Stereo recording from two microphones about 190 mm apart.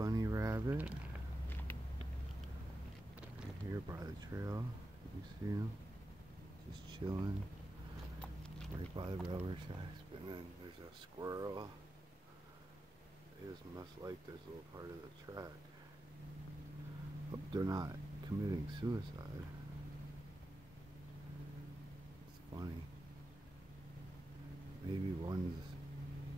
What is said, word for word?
Bunny rabbit. Right here by the trail. You see him? Just chilling. Right by the railroad tracks. And then there's a squirrel. They just must like this little part of the track. Hope they're not committing suicide. It's funny. Maybe one's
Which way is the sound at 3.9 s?
15° right (ahead or behind).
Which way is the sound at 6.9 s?
20° right (ahead or behind).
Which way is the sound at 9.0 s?
20° right (ahead or behind).